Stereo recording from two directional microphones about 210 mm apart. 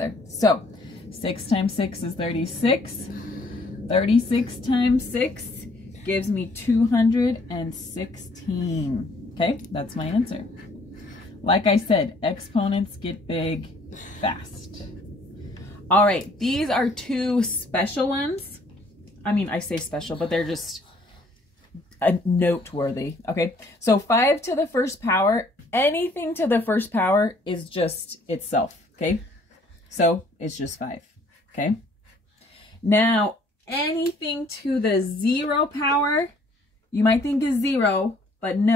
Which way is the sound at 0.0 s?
15° left (ahead or behind).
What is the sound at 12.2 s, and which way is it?
A woman's voice, 25° left (ahead or behind).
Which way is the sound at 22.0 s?
10° left (ahead or behind).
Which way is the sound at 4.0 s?
25° left (ahead or behind).